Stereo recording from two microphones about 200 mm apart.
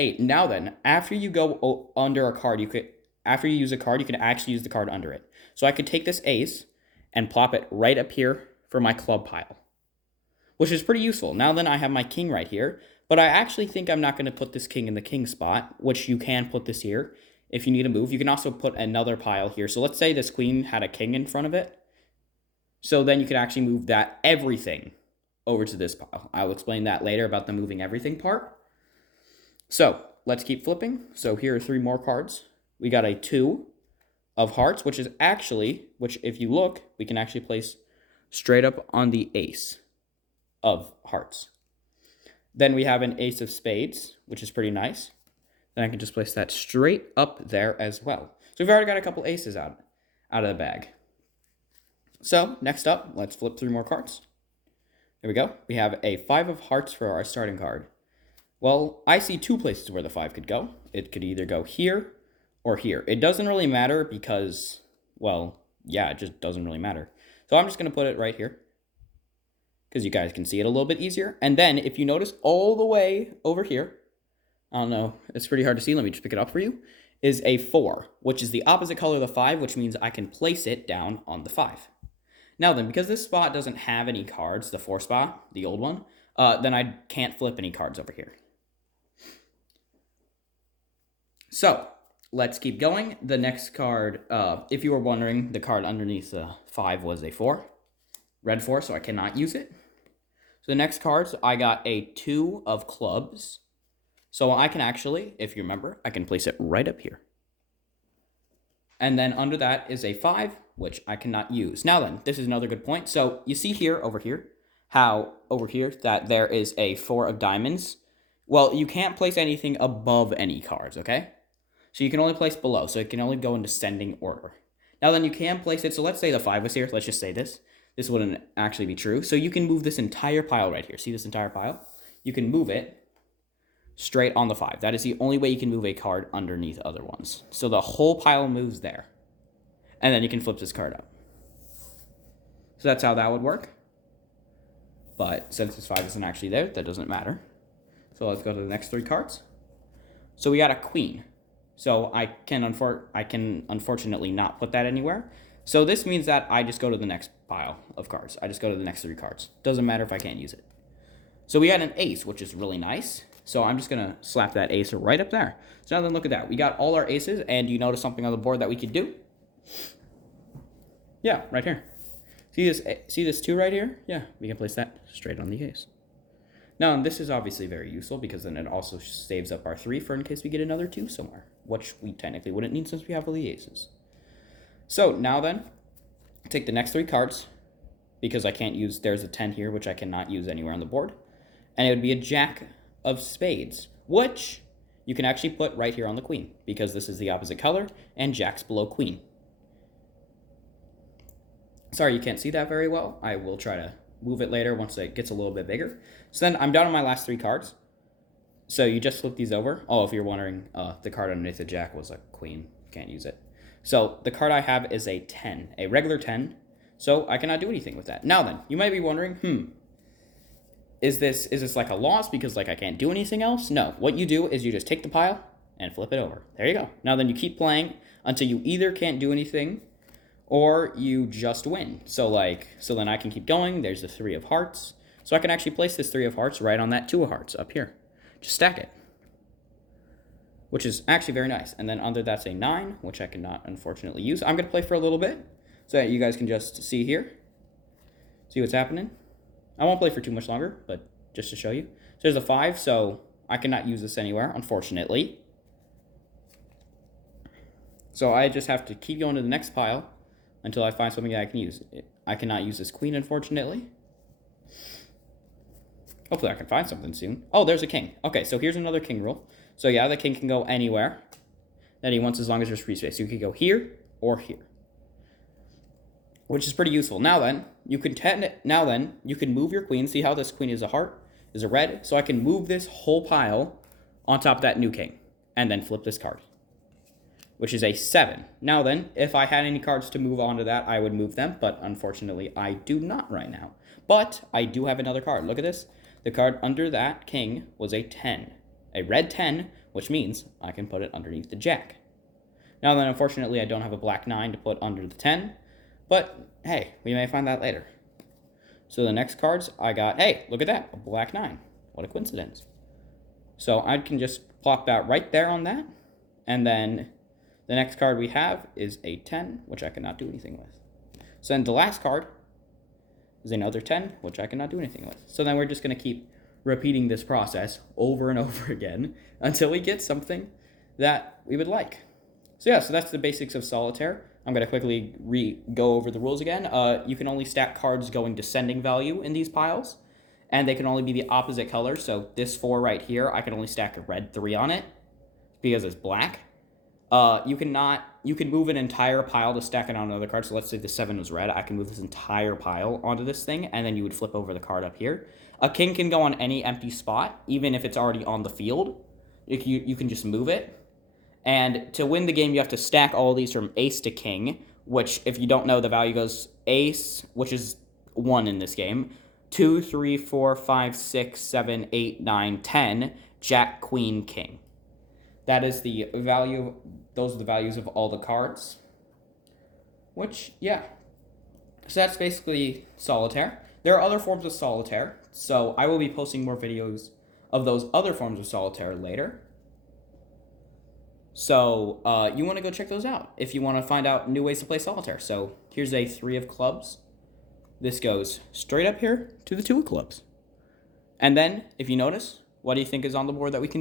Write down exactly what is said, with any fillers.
Hey, now then, after you go o- under a card, you could after you use a card, you can actually use the card under it. So I could take this ace and plop it right up here for my club pile, which is pretty useful. Now then, I have my king right here, but I actually think I'm not going to put this king in the king spot, which you can put this here if you need a move. You can also put another pile here. So let's say this queen had a king in front of it. So then you could actually move that everything over to this pile. I'll explain that later about the moving everything part. So let's keep flipping. So here are three more cards. We got a two of hearts, which is actually, which if you look, we can actually place straight up on the ace of hearts. Then we have an ace of spades, which is pretty nice. Then I can just place that straight up there as well. So we've already got a couple aces out, out of the bag. So next up, let's flip three more cards. There we go. We have a five of hearts for our starting card. Well, I see two places where the five could go. It could either go here or here. It doesn't really matter because, well, yeah, it just doesn't really matter. So I'm just going to put it right here because you guys can see it a little bit easier. And then if you notice all the way over here, I don't know, it's pretty hard to see. Let me just pick it up for you, is a four, which is the opposite color of the five, which means I can place it down on the five. Now then, because this spot doesn't have any cards, the four spot, the old one, uh, then I can't flip any cards over here. So let's keep going. The next card, uh, if you were wondering, the card underneath the five was a four. Red four, so I cannot use it. So the next cards, I got a two of clubs. So I can actually, if you remember, I can place it right up here. And then under that is a five, which I cannot use. Now then, this is another good point. So you see here, over here, how over here that there is a four of diamonds. Well, you can't place anything above any cards, okay? So you can only place below, so it can only go in descending order. Now then, you can place it, so let's say the five was here. Let's just say this. This wouldn't actually be true. So you can move this entire pile right here. See this entire pile? You can move it straight on the five. That is the only way you can move a card underneath other ones. So the whole pile moves there. And then you can flip this card up. So that's how that would work. But since this five isn't actually there, that doesn't matter. So let's go to the next three cards. So we got a queen. So I can, unfor- I can unfortunately not put that anywhere. So this means that I just go to the next pile of cards. I just go to the next three cards. Doesn't matter if I can't use it. So we got an ace, which is really nice. So I'm just going to slap that ace right up there. So now then look at that. We got all our aces, and you notice something on the board that we could do? Yeah, right here. See this See this two right here? Yeah, we can place that straight on the ace. Now, this is obviously very useful because then it also saves up our three for in case we get another two somewhere, which we technically wouldn't need since we have all the aces. So now then, take the next three cards because I can't use, there's a ten here, which I cannot use anywhere on the board. And it would be a jack of spades, which you can actually put right here on the queen because this is the opposite color and jack's below queen. Sorry, you can't see that very well. I will try to move it later once it gets a little bit bigger. So then I'm down on my last three cards. So you just flip these over. Oh, if you're wondering, uh, the card underneath the jack was a queen. Can't use it. So the card I have is a ten, a regular ten. So I cannot do anything with that. Now then, you might be wondering, hmm, is this is this like a loss because like I can't do anything else? No. What you do is you just take the pile and flip it over. There you go. Now then you keep playing until you either can't do anything or you just win. So like, so then I can keep going. There's the three of hearts. So I can actually place this three of hearts right on that two of hearts up here. Just stack it, which is actually very nice. And then under that's a nine, which I cannot unfortunately use. I'm going to play for a little bit so that you guys can just see here, see what's happening. I won't play for too much longer, but just to show you. So there's a five, so I cannot use this anywhere, unfortunately. So I just have to keep going to the next pile until I find something that I can use. I cannot use this queen, unfortunately. Hopefully I can find something soon. Oh, there's a king. Okay, so here's another king rule. So yeah, the king can go anywhere that he wants as long as there's free space. So you can go here or here, which is pretty useful. Now then, you can ten now then you can move your queen. See how this queen is a heart, is a red. So I can move this whole pile on top of that new king and then flip this card, which is a seven. Now then, if I had any cards to move onto that, I would move them, but unfortunately I do not right now. But I do have another card. Look at this. The card under that king was a ten, a red ten, which means I can put it underneath the jack. Now then, unfortunately, I don't have a black nine to put under the ten, but hey, we may find that later. So the next cards I got, hey, look at that, a black nine. What a coincidence. So I can just plop that right there on that, and then the next card we have is a ten, which I cannot do anything with. So then the last card is another ten, which I cannot do anything with. So then we're just going to keep repeating this process over and over again until we get something that we would like. So yeah, so that's the basics of solitaire. I'm going to quickly re go over the rules again. Uh, you can only stack cards going descending value in these piles, and they can only be the opposite color. So this four right here, I can only stack a red three on it because it's black. Uh, you cannot, you can move an entire pile to stack it on another card. So let's say the seven was red. I can move this entire pile onto this thing, and then you would flip over the card up here. A king can go on any empty spot, even if it's already on the field. You, you can just move it. And to win the game, you have to stack all these from ace to king, which, if you don't know, the value goes ace, which is one in this game, two, three, four, five, six, seven, eight, nine, ten, jack, queen, king. That is the value, those are the values of all the cards, which, yeah. So that's basically solitaire. There are other forms of solitaire, so I will be posting more videos of those other forms of solitaire later. So uh, you want to go check those out if you want to find out new ways to play solitaire. So here's a three of clubs. This goes straight up here to the two of clubs. And then, if you notice, what do you think is on the board that we can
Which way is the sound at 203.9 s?
45° left (ahead or behind).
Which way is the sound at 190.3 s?
75° left (ahead or behind).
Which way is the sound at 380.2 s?
40° left (ahead or behind).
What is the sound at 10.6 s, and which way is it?
Speech, 90° left.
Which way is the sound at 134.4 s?
35° left (ahead or behind).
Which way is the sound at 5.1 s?
70° left (ahead or behind).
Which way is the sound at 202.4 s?
90° left.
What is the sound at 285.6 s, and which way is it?
Speech, 40° left (ahead or behind).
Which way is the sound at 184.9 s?
75° left (ahead or behind).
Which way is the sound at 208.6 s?
90° left.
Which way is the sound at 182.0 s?
70° left (ahead or behind).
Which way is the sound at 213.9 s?
90° left.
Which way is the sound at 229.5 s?
40° left (ahead or behind).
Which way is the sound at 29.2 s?
45° left (ahead or behind).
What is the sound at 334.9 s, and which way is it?
Speech, 60° left (ahead or behind).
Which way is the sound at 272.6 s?
90° left.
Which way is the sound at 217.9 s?
45° left (ahead or behind).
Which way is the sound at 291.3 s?
45° left (ahead or behind).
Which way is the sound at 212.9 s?
60° left (ahead or behind).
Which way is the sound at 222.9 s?
40° left (ahead or behind).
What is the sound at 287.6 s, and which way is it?
Speech, 80° left.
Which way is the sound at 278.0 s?
70° left (ahead or behind).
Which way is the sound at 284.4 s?
90° left.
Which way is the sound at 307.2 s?
40° left (ahead or behind).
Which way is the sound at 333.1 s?
75° left (ahead or behind).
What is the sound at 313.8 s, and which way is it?
Speech, 75° left (ahead or behind).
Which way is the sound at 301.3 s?
70° left (ahead or behind).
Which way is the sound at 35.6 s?
80° left.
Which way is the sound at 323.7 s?
65° left (ahead or behind).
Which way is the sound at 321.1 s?
40° left (ahead or behind).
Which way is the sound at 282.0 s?
70° left (ahead or behind).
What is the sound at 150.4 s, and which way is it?
Speech, 35° left (ahead or behind).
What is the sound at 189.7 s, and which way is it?
Speech, 65° left (ahead or behind).